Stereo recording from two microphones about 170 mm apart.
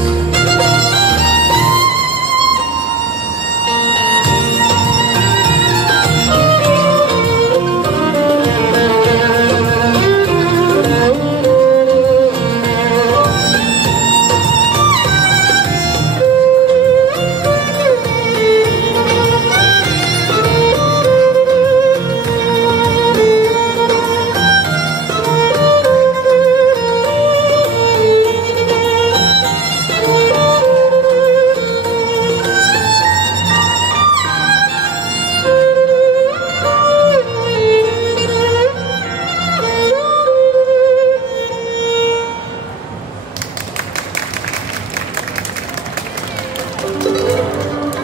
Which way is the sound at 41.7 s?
30° right (ahead or behind).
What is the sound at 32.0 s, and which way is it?
Music, 30° right (ahead or behind).